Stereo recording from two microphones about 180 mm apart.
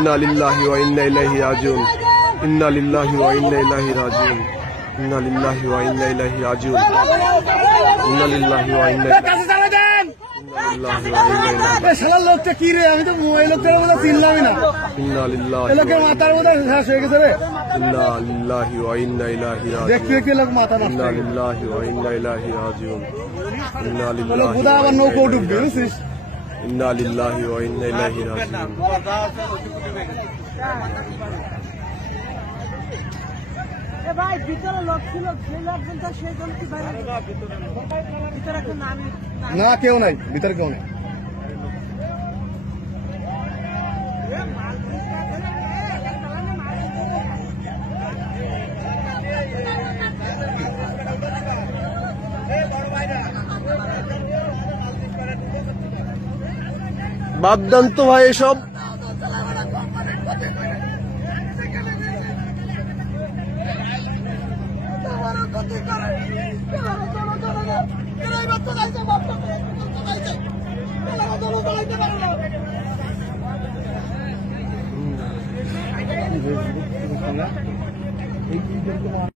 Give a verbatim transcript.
इन्ना लिल्लाहि व इन्ना इलैहि राजिऊन इन्ना लिल्लाहि व इन्ना इलैहि राजिऊन इन्ना लिल्लाहि व इन्ना इलैहि राजिऊन इन्ना लिल्लाहि व इन्ना শালা লোকটা কি রে আমি তো এই লোকটার মতো চিনলামই না ইন্না লিল্লাহি এই লোকের মাথার মধ্যে শেষ হয়ে গেছে রে ইন্না লিল্লাহি ওয়া ইন্না ইলাইহি রাজিউন দেখতে দেখতে লোক মাথা নষ্ট ইন্না লিল্লাহি ওয়া ইন্না ইলাইহি রাজিউন ইন্না লিল্লাহি খোদা আবার নৌকো ডুববে বুঝছিস ইন্না লিল্লাহি ওয়া ইন্না ইলাইহি রাজিউন এ ভাই ভিতরে লোক ছিল সেই লোকটা সেই কোন কি ভাই ভিতরে কোন নাম না কেউ নাই ভিতরে কেউ নাই বাদ দেন তো ভাই এসব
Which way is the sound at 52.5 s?
55° left (ahead or behind).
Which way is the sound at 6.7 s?
25° left (ahead or behind).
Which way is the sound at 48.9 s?
55° left (ahead or behind).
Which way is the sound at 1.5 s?
25° left (ahead or behind).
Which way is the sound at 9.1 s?
55° right (ahead or behind).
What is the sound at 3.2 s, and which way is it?
Speech, 35° left (ahead or behind).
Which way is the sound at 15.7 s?
55° right (ahead or behind).